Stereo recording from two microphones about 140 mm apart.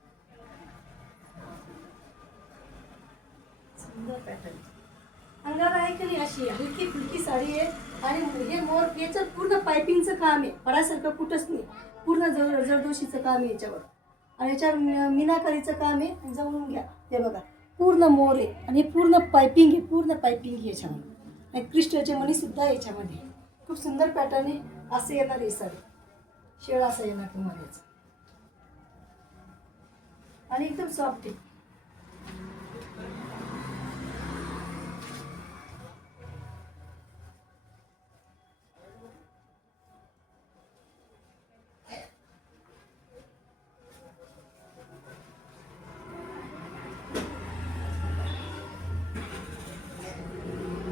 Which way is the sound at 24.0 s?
20° right (ahead or behind).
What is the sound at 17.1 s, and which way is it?
A woman's voice, 25° right (ahead or behind).